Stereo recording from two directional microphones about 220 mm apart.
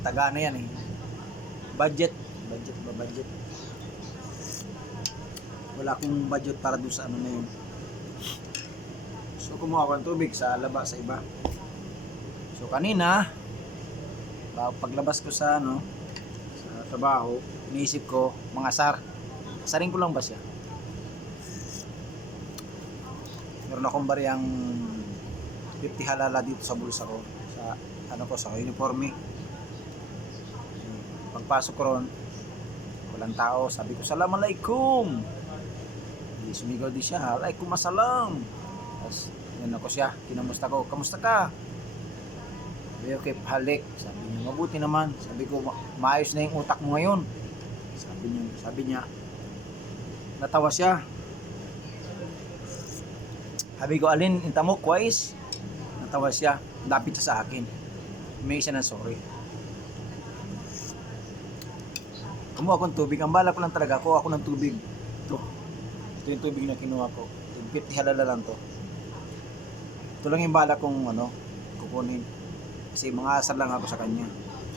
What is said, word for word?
taga na yan eh. Budget. Budget ba? Budget. Wala akong budget para doon sa ano na yun. So kumuha ko ng tubig sa laba sa iba. So kanina, paglabas ko sa ano, sa trabaho, iniisip ko, mga sar. Saring ko lang ba siya? Meron akong bariyang fifty halala dito sa bulsa ko, sa ano ko, sa uniforme. Pagpasok ko ron, walang tao, sabi ko Assalamualaikum. Hindi sumigaw di siya, Waalaikumsalam. Tapos yun ako siya, kinamusta ko, kamusta ka? Sabi okay, halik. Sabi niya, mabuti naman. Sabi ko, ma maayos na yung utak mo ngayon. Sabi niya, sabi niya, natawa siya. Sabi ko, alin, inta mo, kwais? Natawa siya, lapit siya sa akin. May siya na sorry. Kumuha ako ng tubig. Ang bala ko lang talaga, kuha ako ng tubig. Ito. Ito yung tubig na kinuha ko. fifty halala lang to. Ito lang yung bala kong ano, kukunin. Kasi mga asar lang ako sa kanya.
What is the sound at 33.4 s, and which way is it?
Speech, 10° right (ahead or behind).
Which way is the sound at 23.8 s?
10° right (ahead or behind).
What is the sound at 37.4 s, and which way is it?
Speech, 5° right (ahead or behind).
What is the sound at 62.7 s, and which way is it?
A man's voice, 10° right (ahead or behind).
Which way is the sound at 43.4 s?
10° right (ahead or behind).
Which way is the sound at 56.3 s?
5° right (ahead or behind).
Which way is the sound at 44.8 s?
Centre (ahead or behind).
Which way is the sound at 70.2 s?
10° right (ahead or behind).